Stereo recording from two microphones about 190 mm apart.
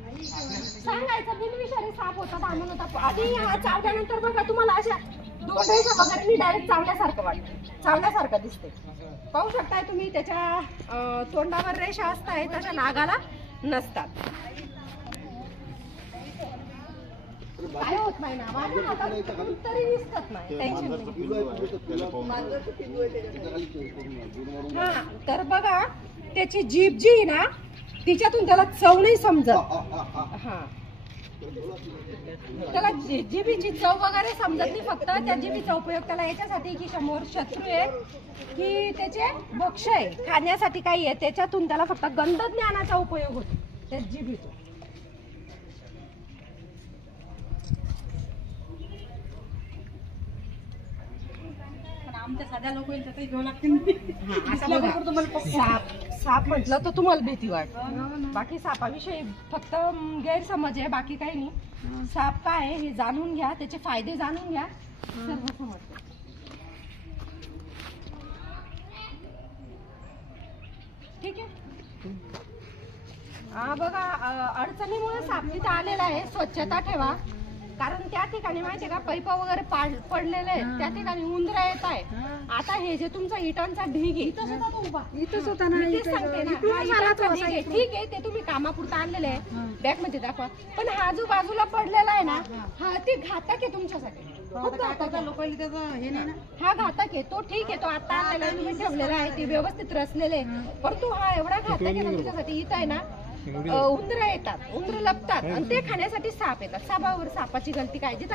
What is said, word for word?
सांगायचं बिनविषारी साप होता, दामन होता. आधी चावल्यानंतर बघा तुम्हाला अशा दोन दिवसा वगैरे डायरेक्ट चावल्यासारखं वाटतं, चावल्यासारखं दिसते. पाहू शकताय तुम्ही त्याच्या तोंडावर रेषा असताय तशा नागाला नसतात. काय होत नाही ना माझ्या हातात तरी दिसत नाही, टेन्शन नाही. हा तर बघा त्याची जीभ जी आहे ना तिच्यातून त्याला चव नाही समजत. हा त्याला जिभीची चव वगैरे समजत नाही, फक्त त्या जिभीचा उपयोग त्याला याच्यासाठी की समोर शत्रू आहे की त्याचे भक्ष्य आहे, खाण्यासाठी काही आहे, त्याच्यातून त्याला फक्त गंध ज्ञानाचा उपयोग होतो त्या जिभीतून. आमच्या साध्या लोक काही घेऊ लागते. साप साप म्हटलं तर तुम्हाला भीती वाटते, बाकी सापाविषयी फक्त गैरसमज आहे, बाकी काही नाही. साप काय आहे हे जाणून घ्या, त्याचे फायदे जाणून घ्या, सर्व समजतं. ठीक आहे. हा बघा अडचणीमुळे साप तिथे आलेला आहे, स्वच्छता ठेवा. कारण त्या ठिकाणी माहितीये का पैप वगैरे पडलेले आहेत, त्या ठिकाणी उंदरा येत आहे. आता हे जे तुमचा इटांचा ढीग आहे इथंच होता तो उभा, इथंच होता ना, सांगते ना. ठीक आहे ते तुम्ही कामापुरता आणलेले आहे, बॅग मध्ये दाखवा. पण हा जो बाजूला पडलेला आहे ना हा ते घातक आहे तुमच्यासाठी, खूप घातक आहे. लोकांनी त्याचं हे नाही ना, हा घातक आहे. तो ठीक आहे तो आता आणलेला तुम्ही ठेवलेला आहे, ते व्यवस्थित रचलेले, परंतु हा एवढा घातक आहे ना तुमच्यासाठी. इथं आहे ना उंदरा येतात, उंदर लपतात आणि ते खाण्यासाठी साप येतात. सापावर सापाची गलती काय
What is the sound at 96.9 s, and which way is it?
Speech, 20° right (ahead or behind).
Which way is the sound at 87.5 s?
5° left (ahead or behind).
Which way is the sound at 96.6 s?
30° right (ahead or behind).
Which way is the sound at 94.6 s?
20° right (ahead or behind).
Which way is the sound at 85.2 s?
65° left (ahead or behind).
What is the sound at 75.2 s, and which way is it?
A woman's voice, 5° left (ahead or behind).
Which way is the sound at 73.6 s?
5° right (ahead or behind).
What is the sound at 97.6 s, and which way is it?
A woman's voice, centre (ahead or behind).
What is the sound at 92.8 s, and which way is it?
A woman's voice, 45° right (ahead or behind).